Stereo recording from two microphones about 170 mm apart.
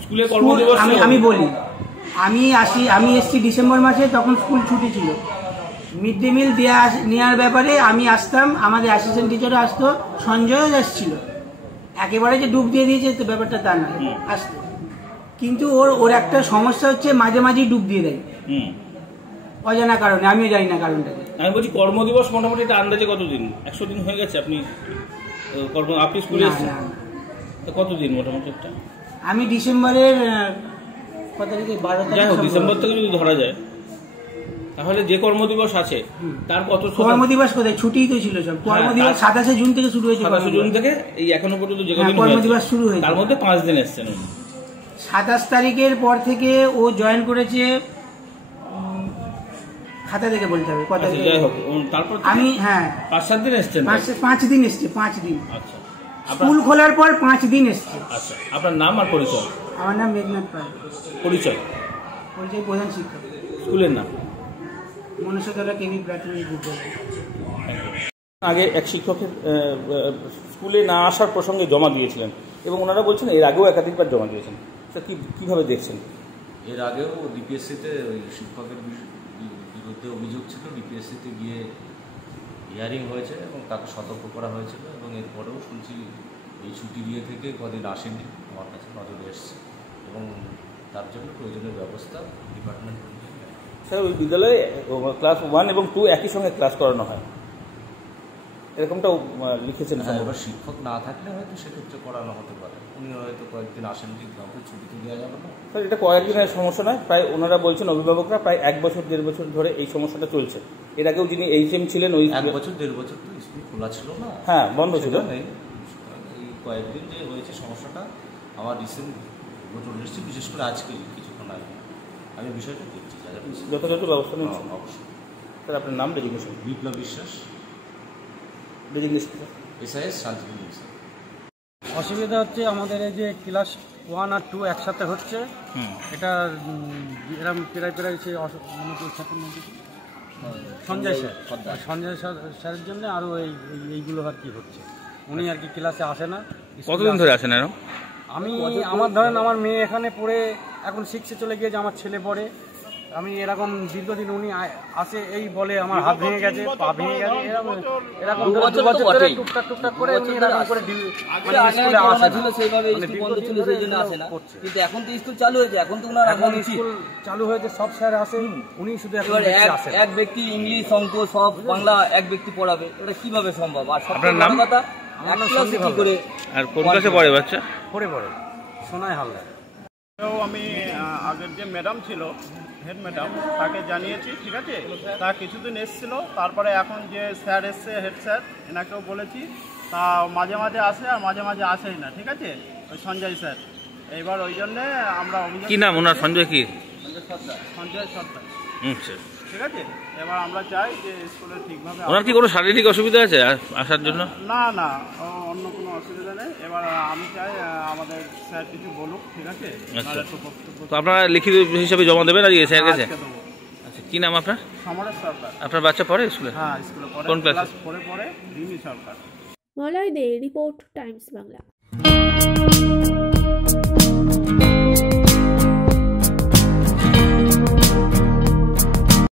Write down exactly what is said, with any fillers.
স্কুলে কর্মদিবস আমি আমি বলি আমি আসি আমি এসছি ডিসেম্বর মাসে, তখন স্কুল ছুটি ছিল। মিড ডে মিল দেওয়া নেওয়ার ব্যাপারে আমি আসতাম, আমাদের অ্যাসিস্ট্যান্ট টিচারও আসতো, সঞ্জয়ও আসছিল। একেবারে যে ডুব দিয়ে দিয়েছে তো ব্যাপারটা তা নয়, আসতো। কিন্তু ওর ওর একটা সমস্যা হচ্ছে মাঝে মাঝেই ডুব দিয়ে দেয় অজানা কারণে, আমিও জানি না কারণটাকে। আমি বলছি কর্মদিবস মোটামুটি এটা আন্দাজে কতদিন? একশো দিন হয়ে গেছে আপনি আপনি স্কুলে এসেছেন? কতদিন মোটামুটি একটা? আমি ডিসেম্বরের কত তারিখে? বারো তারিখ ডিসেম্বর থেকে যদি ধরা যায় তাহলে যে কর্মদিবস আছে তার কত? কর্মদিবস কোথায়, ছুটিই তো ছিল সব। কর্মদিবস সাতাশে জুন থেকে শুরু হয়েছে, সাতাশে জুন থেকে এই এখনো পর্যন্ত যে কর্মদিবস শুরু হয়েছে তার মধ্যে পাঁচ দিন এসেছেন। সাতাশ তারিখের পর থেকে ও জয়েন করেছে, খাতা থেকে বলতে হবে কত। তারপর আমি হ্যাঁ পাঁচ সাত দিন এসেছেন? পাঁচ দিন এসছে, পাঁচ দিন। আচ্ছা, স্কুল খোলার পর পাঁচ দিন এসছে। আচ্ছা, আপনার নাম আর পরিচয়? আমার নাম মেঘনাথ পাল। পরিচয়? পরিচয় প্রধান শিক্ষক। স্কুলের নাম? মনসাতলা কেবি প্রাথমিক বিদ্যালয়। আগে এক শিক্ষকের স্কুলে না আসার প্রসঙ্গে জমা দিয়েছিলেন এবং ওনারা বলছেন এর আগেও একাধিকবার জমা দিয়েছেন, স্যার কি কীভাবে দেখছেন? এর আগেও ডিপিএসসিতে ওই শিক্ষকের বিরুদ্ধে অভিযোগ ছিল, ডিপিএসসিতে গিয়ে হিয়ারিং হয়েছে এবং তাকে সতর্ক করা হয়েছিল এবং এরপরেও শুনছি এই ছুটি দিয়ে থেকে কদিন আসেনি, আমার কাছে নজরে এসছে এবং তার জন্য প্রয়োজনীয় ব্যবস্থা ডিপার্টমেন্ট। স্যার ওই বিদ্যালয়ে ক্লাস ওয়ান এবং টু একই সঙ্গে ক্লাস করানো হয়, এরকমটাও লিখেছেন? হ্যাঁ, এবার শিক্ষক না থাকলে হয়তো সেক্ষেত্রে করানো হতে পারে, উনি হয়তো কয়েকদিন আসেন, ঠিক কাউকে ছুটি তো দেওয়া যাবে না। স্যার এটা কয়েকদিনের সমস্যা নয়, প্রায় ওনারা বলছেন অভিভাবকরা প্রায় এক বছর দেড় বছর ধরে এই সমস্যাটা চলছে। এর আগেও যিনি এইচ এম ছিলেন ওই এক বছর দেড় বছর তো স্কুল খোলা ছিল না, হ্যাঁ বন্ধ ছিল। এই কয়েকদিন যে হয়েছে সমস্যাটা আমার রিসেন্ট বছর এসেছে, বিশেষ করে আজকে কিছুক্ষণ আগে আমি বিষয়টা দেখছি, যথাযথ ব্যবস্থা নিচ্ছি অবশ্যই। স্যার আপনার নাম? রেজিগনেশন? বিপ্লব বিশ্বাস। রেজিগনেশন? এসআইএস শান্তিপুর। অসুবিধা হচ্ছে আমাদের এই যে ক্লাস ওয়ান আর টু একসাথে হচ্ছে, এটা এরকম প্রায় প্রায় সে সঞ্জয় স্যার সঞ্জয় স্যারের জন্য আরও এই এইগুলো আর কি হচ্ছে, উনি আর কি ক্লাসে আসে না। কতদিন ধরে আসে না? আমি আমার ধরেন আমার মেয়ে এখানে পড়ে এখন সিক্সে চলে গিয়েছে, আমার ছেলে পড়ে, আমি এরকম দীর্ঘদিন উনি আসে এই বলে আমার হাত ভেঙে গেছে, পা ভেঙে গেছে, এরকম এরকম টুকটাক টুকটাক করে উনি এরকম করে স্কুলে আসে ছিল, সেইভাবে স্কুল বন্ধ ছিল সেই জন্য আসে না। কিন্তু এখন তো স্কুল চালু হয়েছে, এখন তো ওনার এখন স্কুল চালু হয়েছে, সব স্যার আসেন, উনি শুধু এক ব্যক্তি ইংলিশ অঙ্ক সব বাংলা এক ব্যক্তি পড়াবে, এটা কিভাবে সম্ভব? আর সবচেয়ে বড় কথা কি করে আর কোন ক্লাসে পড়ে বাচ্চা? পড়ে পড়ে সোনাই হালদার। আমি আগের যে ম্যাডাম ছিল হেড ম্যাডাম তাকে জানিয়েছি, ঠিক আছে, তা কিছুদিন এসেছিলো, তারপরে এখন যে স্যার এসছে হেড স্যার এনাকেও বলেছি, তা মাঝে মাঝে আসে আর মাঝে মাঝে আসেই না, ঠিক আছে, ওই সঞ্জয় স্যার। এইবার ওই জন্যে আমরা অভিযোগ। কি নাম ওনার? সঞ্জয় কি? সঞ্জয় সর্দার। সঞ্জয় সর্দার, ঠিক আছে। এবার আমরা চাই যে স্কুলে ঠিকভাবে। ওনার কি কোনো শারীরিক অসুবিধা আছে আসার জন্য? না না, অন্য কোনো অসুবিধা নেই। এবার আমি চাই আমাদের স্যার কিছু বলুক, ঠিক আছে। তো আপনারা লিখিত হিসাবে জমা দেবেন আর স্যার কাছে? আচ্ছা, কি নাম আপনার? সমরেশ সরকার। আপনার বাচ্চা পড়ে স্কুলে? হ্যাঁ স্কুলে পড়ে। কোন ক্লাস পড়ে? পড়ে রিমি সরকার। মলয় দে, রিপোর্ট টাইমস বাংলা।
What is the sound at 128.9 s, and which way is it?
A man's voice, 20° left (ahead or behind).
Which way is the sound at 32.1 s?
45° left (ahead or behind).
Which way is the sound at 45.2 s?
5° right (ahead or behind).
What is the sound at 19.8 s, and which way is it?
A man's voice, 5° right (ahead or behind).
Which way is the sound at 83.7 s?
5° right (ahead or behind).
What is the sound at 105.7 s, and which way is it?
A man's voice, 20° left (ahead or behind).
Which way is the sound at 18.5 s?
40° left (ahead or behind).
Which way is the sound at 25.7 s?
45° left (ahead or behind).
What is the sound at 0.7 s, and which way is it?
A man's voice, centre (ahead or behind).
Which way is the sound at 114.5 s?
20° left (ahead or behind).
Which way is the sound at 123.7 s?
20° left (ahead or behind).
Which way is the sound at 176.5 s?
Centre (ahead or behind).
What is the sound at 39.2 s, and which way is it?
A man's voice, 5° right (ahead or behind).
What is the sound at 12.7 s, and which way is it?
A man's voice, 10° right (ahead or behind).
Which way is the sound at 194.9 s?
5° right (ahead or behind).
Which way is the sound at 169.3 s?
25° left (ahead or behind).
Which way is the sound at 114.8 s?
20° left (ahead or behind).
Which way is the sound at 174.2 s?
5° left (ahead or behind).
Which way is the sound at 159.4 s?
5° right (ahead or behind).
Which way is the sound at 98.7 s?
20° left (ahead or behind).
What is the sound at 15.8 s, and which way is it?
A man's voice, 10° left (ahead or behind).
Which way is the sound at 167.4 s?
15° left (ahead or behind).